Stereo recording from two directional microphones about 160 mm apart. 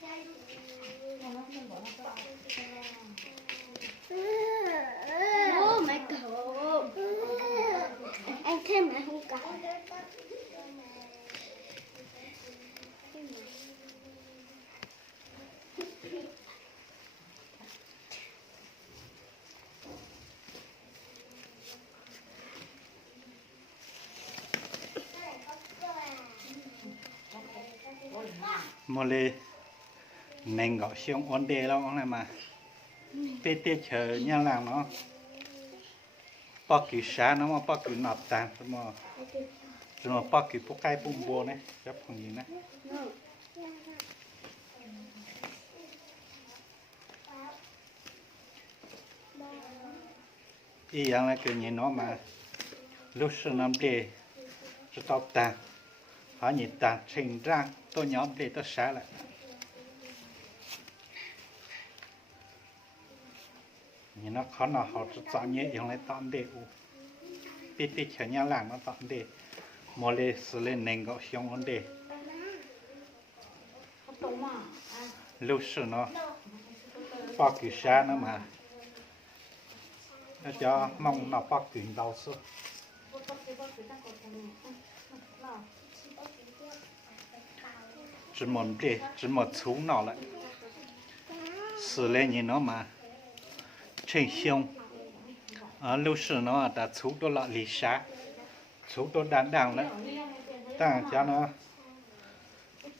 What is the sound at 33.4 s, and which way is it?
Speech, 10° left (ahead or behind).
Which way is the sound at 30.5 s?
Centre (ahead or behind).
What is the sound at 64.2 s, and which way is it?
Speech, 5° left (ahead or behind).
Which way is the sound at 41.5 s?
5° left (ahead or behind).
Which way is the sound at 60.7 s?
40° right (ahead or behind).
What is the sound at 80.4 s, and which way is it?
Speech, 5° left (ahead or behind).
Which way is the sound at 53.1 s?
15° left (ahead or behind).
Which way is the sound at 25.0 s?
10° left (ahead or behind).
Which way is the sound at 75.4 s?
5° left (ahead or behind).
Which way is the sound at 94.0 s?
Centre (ahead or behind).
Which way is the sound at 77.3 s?
10° left (ahead or behind).